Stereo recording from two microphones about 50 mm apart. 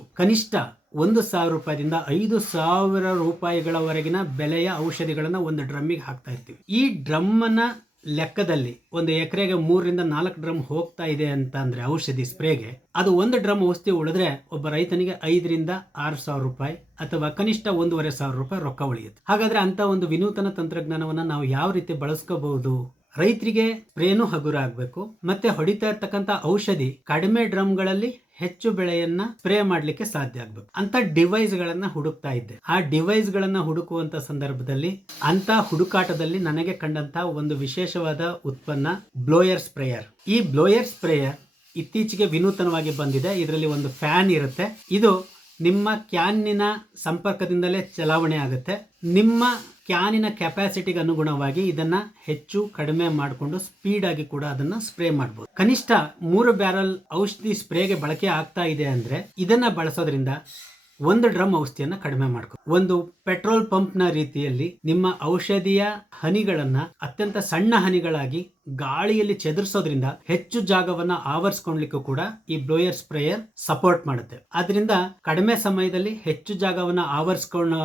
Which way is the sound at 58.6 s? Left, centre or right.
Right.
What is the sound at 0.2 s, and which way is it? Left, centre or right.
Speech, right.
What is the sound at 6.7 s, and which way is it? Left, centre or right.
Speech, centre.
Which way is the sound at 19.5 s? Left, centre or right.
Right.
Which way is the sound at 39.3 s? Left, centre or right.
Right.